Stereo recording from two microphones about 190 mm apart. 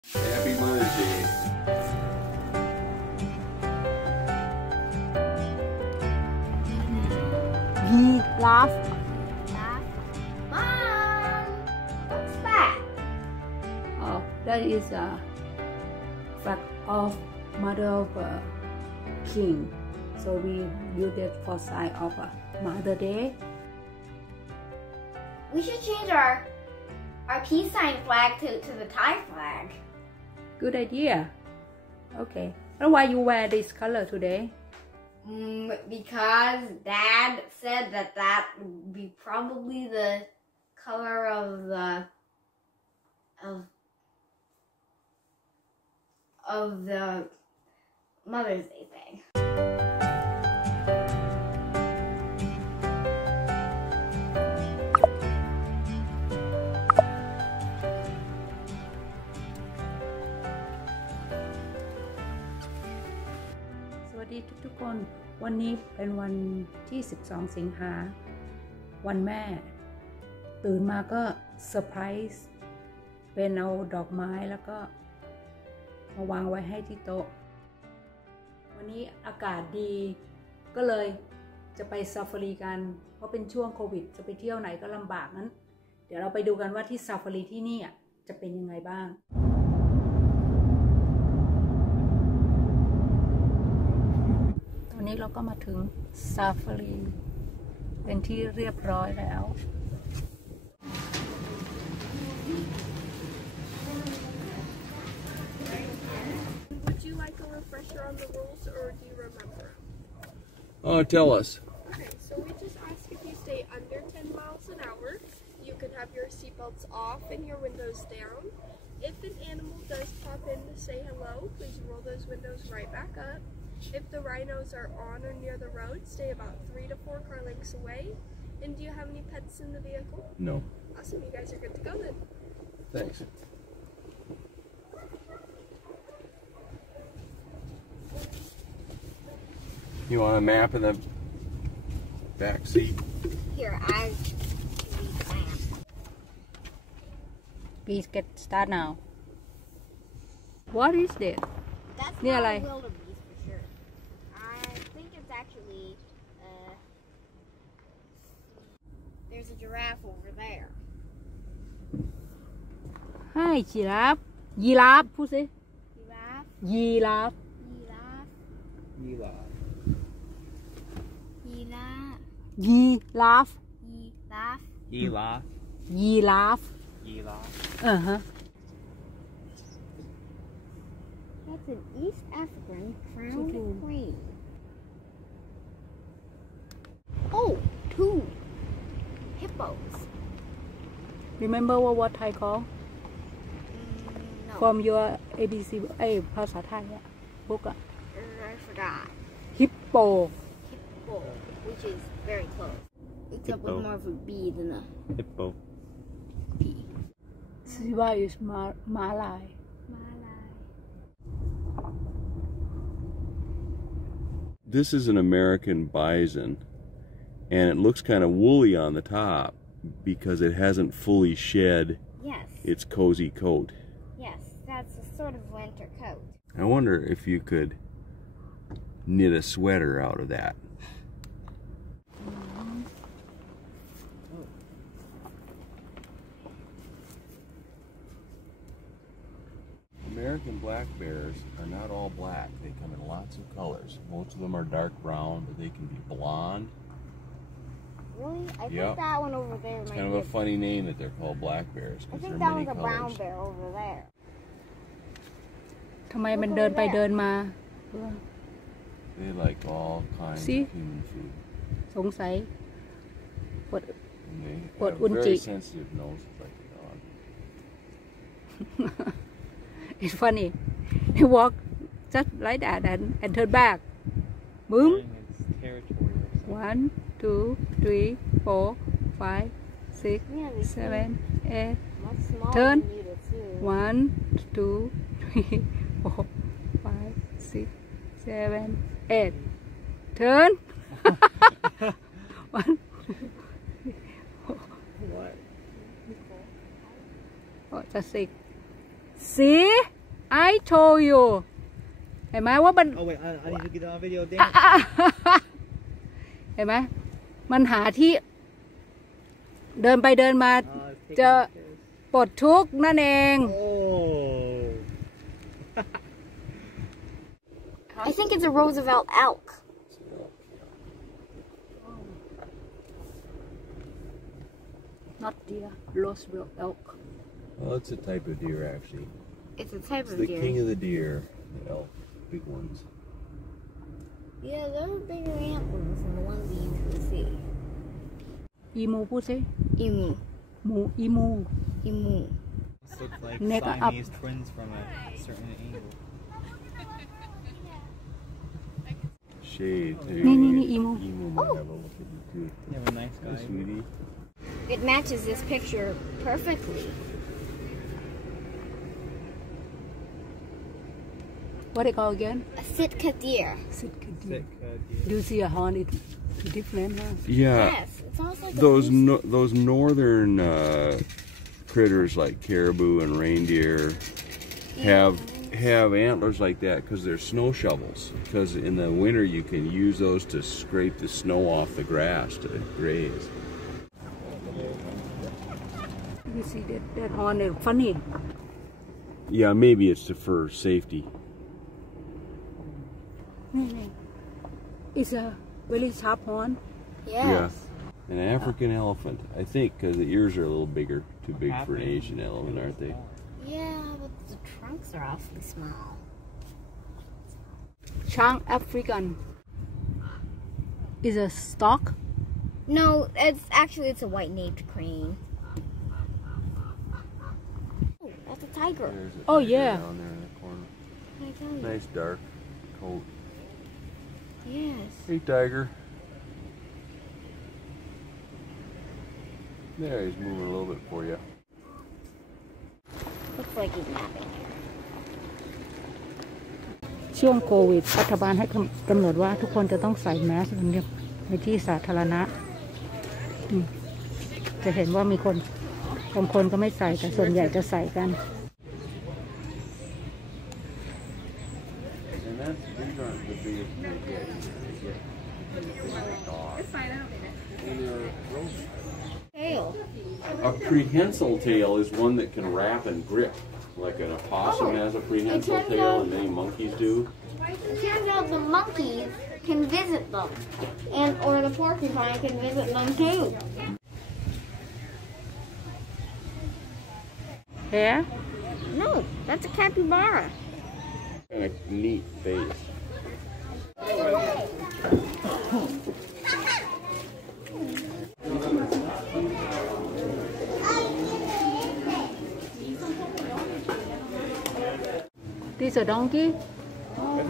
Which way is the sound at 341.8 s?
40° left (ahead or behind).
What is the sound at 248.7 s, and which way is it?
Speech, 30° left (ahead or behind).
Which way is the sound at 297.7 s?
Centre (ahead or behind).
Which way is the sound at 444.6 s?
Centre (ahead or behind).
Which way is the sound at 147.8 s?
Centre (ahead or behind).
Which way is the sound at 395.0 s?
20° left (ahead or behind).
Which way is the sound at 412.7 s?
50° left (ahead or behind).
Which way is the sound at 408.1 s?
Centre (ahead or behind).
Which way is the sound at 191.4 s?
10° right (ahead or behind).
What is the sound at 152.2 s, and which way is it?
A woman's voice, centre (ahead or behind).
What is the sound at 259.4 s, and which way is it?
Speech, 20° left (ahead or behind).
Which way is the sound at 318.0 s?
20° left (ahead or behind).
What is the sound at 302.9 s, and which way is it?
Speech, 45° right (ahead or behind).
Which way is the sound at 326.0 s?
5° right (ahead or behind).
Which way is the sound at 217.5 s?
35° left (ahead or behind).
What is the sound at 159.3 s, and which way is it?
Speech, 60° left (ahead or behind).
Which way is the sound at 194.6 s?
15° right (ahead or behind).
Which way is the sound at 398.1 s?
50° left (ahead or behind).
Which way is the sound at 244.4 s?
35° left (ahead or behind).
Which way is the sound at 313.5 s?
60° right (ahead or behind).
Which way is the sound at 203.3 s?
55° right (ahead or behind).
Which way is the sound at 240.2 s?
40° left (ahead or behind).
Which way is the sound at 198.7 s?
Centre (ahead or behind).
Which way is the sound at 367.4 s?
60° left (ahead or behind).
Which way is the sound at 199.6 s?
15° right (ahead or behind).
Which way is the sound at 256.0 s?
Centre (ahead or behind).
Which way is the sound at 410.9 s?
Centre (ahead or behind).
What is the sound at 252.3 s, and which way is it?
Speech, 10° right (ahead or behind).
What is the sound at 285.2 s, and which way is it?
Speech, 5° left (ahead or behind).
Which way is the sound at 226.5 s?
65° left (ahead or behind).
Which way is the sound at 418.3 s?
50° left (ahead or behind).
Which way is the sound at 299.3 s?
10° left (ahead or behind).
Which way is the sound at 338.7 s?
Centre (ahead or behind).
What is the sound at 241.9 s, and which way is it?
Speech, 20° left (ahead or behind).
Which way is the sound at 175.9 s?
25° left (ahead or behind).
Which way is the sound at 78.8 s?
Centre (ahead or behind).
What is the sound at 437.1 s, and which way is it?
Speech, 30° right (ahead or behind).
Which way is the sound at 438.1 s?
10° right (ahead or behind).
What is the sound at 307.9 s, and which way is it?
Speech, centre (ahead or behind).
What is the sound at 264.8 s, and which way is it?
Speech, 5° left (ahead or behind).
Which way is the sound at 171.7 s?
Centre (ahead or behind).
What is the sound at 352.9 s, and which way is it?
Speech, 50° right (ahead or behind).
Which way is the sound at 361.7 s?
Centre (ahead or behind).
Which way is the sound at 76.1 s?
Centre (ahead or behind).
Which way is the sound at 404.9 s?
45° right (ahead or behind).